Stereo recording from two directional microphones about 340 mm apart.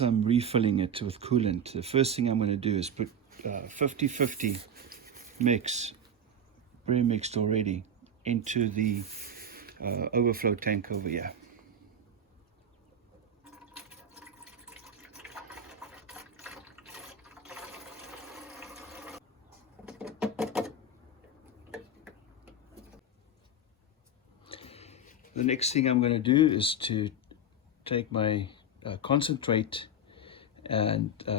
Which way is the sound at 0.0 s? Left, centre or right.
Centre.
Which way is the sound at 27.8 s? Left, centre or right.
Centre.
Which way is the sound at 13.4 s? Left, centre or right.
Centre.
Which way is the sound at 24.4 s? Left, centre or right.
Centre.